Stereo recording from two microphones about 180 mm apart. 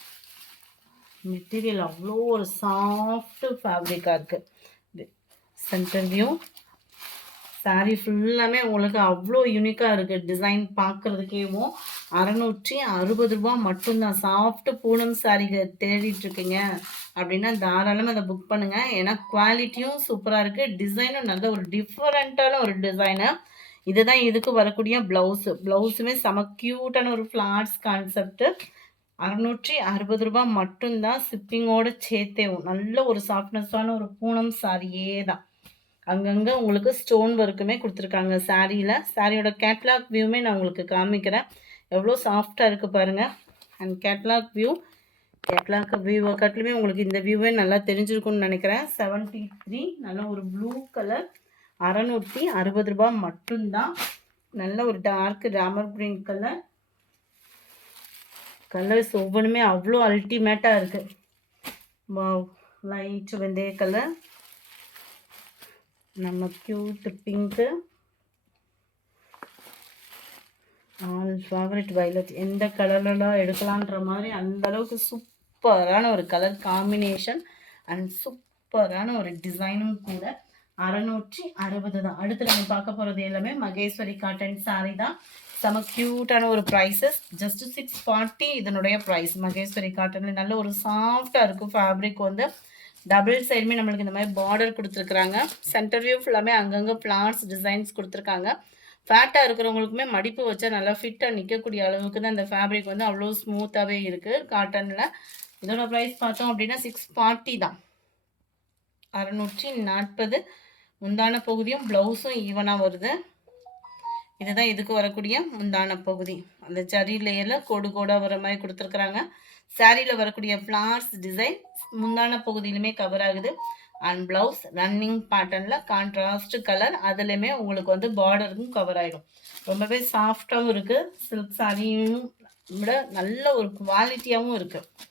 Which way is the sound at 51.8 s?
65° left (ahead or behind).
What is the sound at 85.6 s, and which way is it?
Speech, 55° left (ahead or behind).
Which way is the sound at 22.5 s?
55° left (ahead or behind).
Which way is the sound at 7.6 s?
60° left (ahead or behind).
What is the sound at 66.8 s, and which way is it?
Speech, 55° left (ahead or behind).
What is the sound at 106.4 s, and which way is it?
Speech, 70° left (ahead or behind).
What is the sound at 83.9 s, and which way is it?
Speech, 70° left (ahead or behind).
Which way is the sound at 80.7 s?
45° left (ahead or behind).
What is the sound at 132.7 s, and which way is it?
Speech, 55° left (ahead or behind).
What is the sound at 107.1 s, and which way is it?
Speech, 90° left.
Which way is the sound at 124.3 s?
75° left (ahead or behind).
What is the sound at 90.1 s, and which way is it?
Speech, 65° left (ahead or behind).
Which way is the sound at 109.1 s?
85° left.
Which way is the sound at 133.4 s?
70° left (ahead or behind).